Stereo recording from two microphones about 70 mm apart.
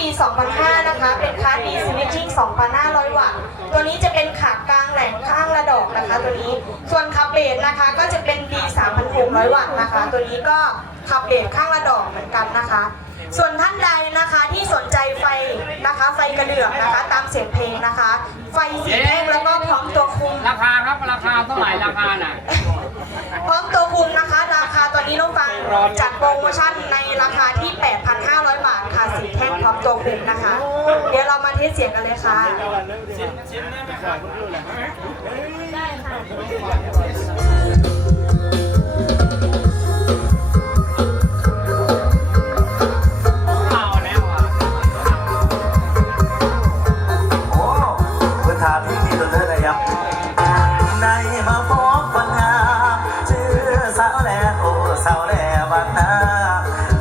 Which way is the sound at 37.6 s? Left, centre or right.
Left.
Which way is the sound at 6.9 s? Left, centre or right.
Left.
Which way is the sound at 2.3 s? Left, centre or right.
Left.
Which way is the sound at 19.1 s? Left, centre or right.
Left.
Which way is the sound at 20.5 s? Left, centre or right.
Centre.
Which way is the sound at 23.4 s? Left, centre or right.
Left.